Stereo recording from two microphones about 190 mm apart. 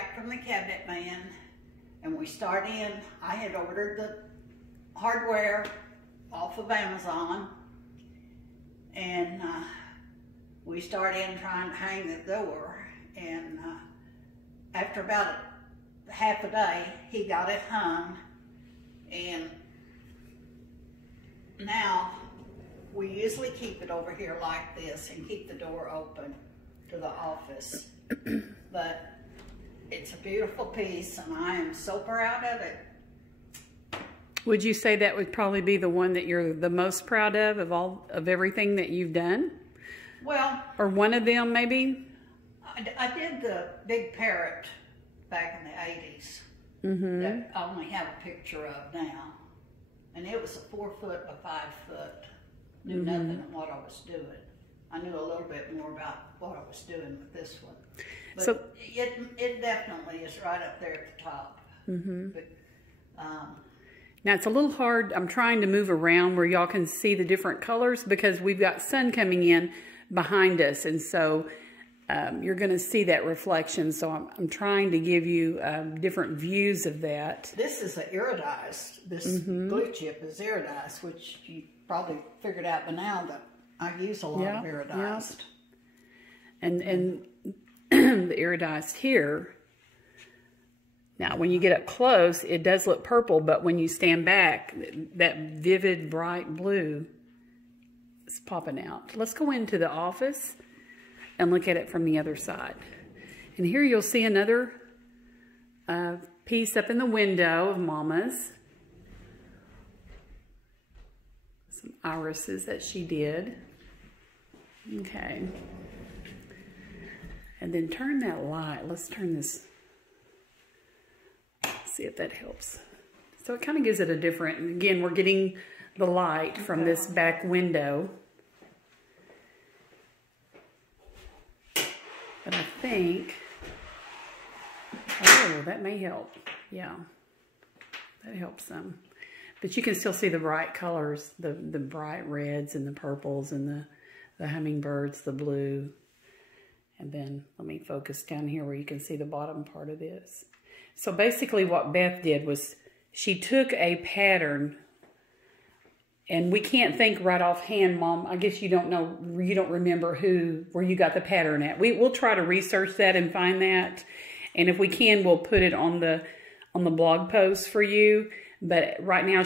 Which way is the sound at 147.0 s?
5° right (ahead or behind).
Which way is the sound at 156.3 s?
10° right (ahead or behind).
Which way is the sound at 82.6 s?
20° right (ahead or behind).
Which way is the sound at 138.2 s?
10° right (ahead or behind).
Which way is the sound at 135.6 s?
10° right (ahead or behind).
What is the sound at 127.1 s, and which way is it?
Speech, 10° right (ahead or behind).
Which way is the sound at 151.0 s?
5° right (ahead or behind).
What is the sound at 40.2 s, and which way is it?
A woman's voice, 15° right (ahead or behind).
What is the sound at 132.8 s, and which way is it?
Speech, 10° right (ahead or behind).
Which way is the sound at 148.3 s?
5° right (ahead or behind).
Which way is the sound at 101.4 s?
5° right (ahead or behind).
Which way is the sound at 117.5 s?
15° right (ahead or behind).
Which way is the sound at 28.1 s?
5° right (ahead or behind).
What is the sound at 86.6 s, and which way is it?
Speech, 5° right (ahead or behind).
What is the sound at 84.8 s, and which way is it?
Speech, 10° right (ahead or behind).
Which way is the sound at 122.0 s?
10° right (ahead or behind).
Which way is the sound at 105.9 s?
10° right (ahead or behind).